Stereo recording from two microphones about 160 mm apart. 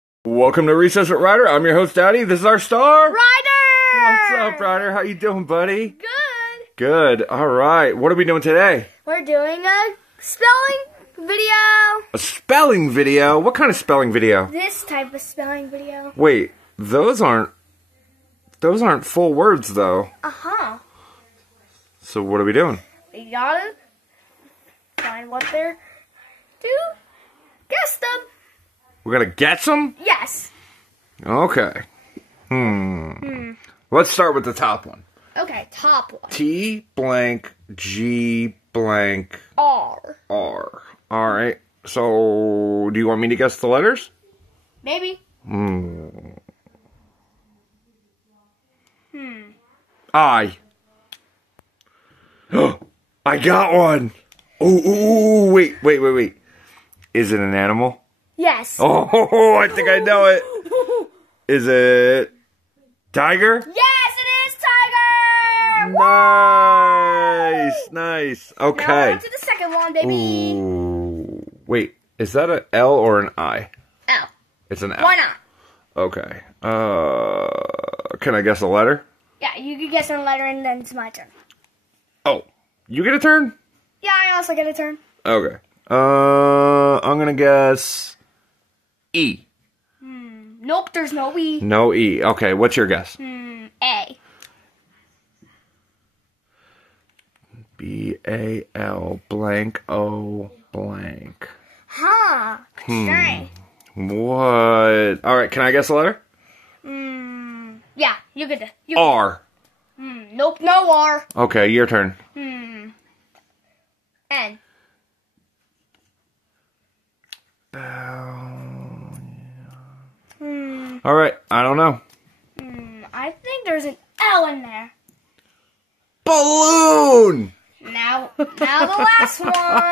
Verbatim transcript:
Welcome to Recess with Ryder. I'm your host, Daddy. This is our star, Ryder. What's up, Ryder? How you doing, buddy? Good. Good. All right. What are we doing today? We're doing a spelling video. A spelling video? What kind of spelling video? This type of spelling video. Wait, those aren't those aren't full words, though. Uh-huh. So what are we doing? We gotta find what they're do. Guess them. We're gonna guess them? Yes. Okay. Hmm. hmm. Let's start with the top one. Okay, top one. T blank G blank R. R. All right. So, do you want me to guess the letters? Maybe. Hmm. Hmm. I. I got one. Ooh, ooh, ooh, wait, wait, wait, wait. Is it an animal? Yes. Oh, I think I know it. Is it tiger? Yes, it is tiger. Nice, Woo! Nice. Okay. Now on to the second one, baby. Ooh. Wait, is that an L or an I? L. It's an L. Why not? Okay. Uh, can I guess a letter? Yeah, you can guess a letter and then it's my turn. Oh, you get a turn? Yeah, I also get a turn. Okay. Uh, I'm gonna guess E. Hmm. Nope, there's no E. No E. Okay, what's your guess? Hmm. A. B A L blank O blank. Huh. Hmm. What? All right, can I guess a letter? Hmm. Yeah, you get it. You R. Hmm. Nope, no R. Okay, your turn. Hmm. N. Hmm. All right, I don't know. Hmm, I think there's an L in there. Balloon! Now, now the last one.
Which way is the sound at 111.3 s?
Centre (ahead or behind).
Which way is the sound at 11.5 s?
10° left (ahead or behind).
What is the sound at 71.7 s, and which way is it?
Speech, centre (ahead or behind).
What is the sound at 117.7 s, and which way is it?
Dog, centre (ahead or behind).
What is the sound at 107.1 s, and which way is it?
Cat, 35° right (ahead or behind).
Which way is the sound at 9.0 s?
25° left (ahead or behind).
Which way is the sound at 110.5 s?
55° right (ahead or behind).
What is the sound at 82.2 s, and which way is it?
Speech, centre (ahead or behind).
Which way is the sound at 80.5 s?
55° right (ahead or behind).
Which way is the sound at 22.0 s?
Centre (ahead or behind).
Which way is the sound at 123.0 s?
5° left (ahead or behind).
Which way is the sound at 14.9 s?
55° right (ahead or behind).